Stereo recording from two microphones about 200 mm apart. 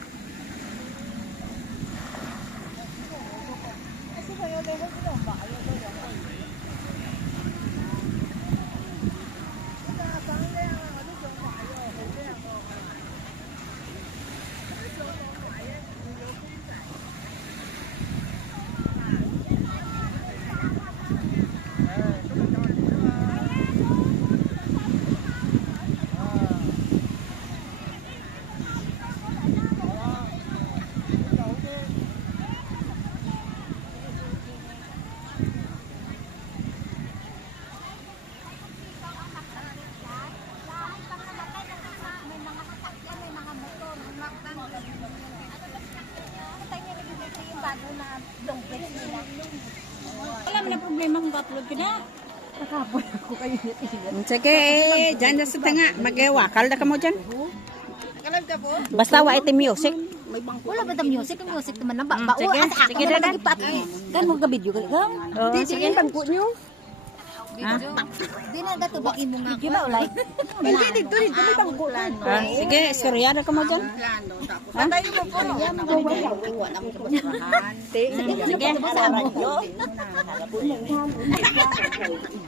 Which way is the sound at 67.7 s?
60° left (ahead or behind).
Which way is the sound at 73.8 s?
55° right (ahead or behind).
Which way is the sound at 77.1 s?
5° left (ahead or behind).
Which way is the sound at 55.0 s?
35° left (ahead or behind).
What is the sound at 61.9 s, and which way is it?
Speech, 5° right (ahead or behind).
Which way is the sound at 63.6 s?
30° left (ahead or behind).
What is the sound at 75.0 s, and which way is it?
Speech, 20° right (ahead or behind).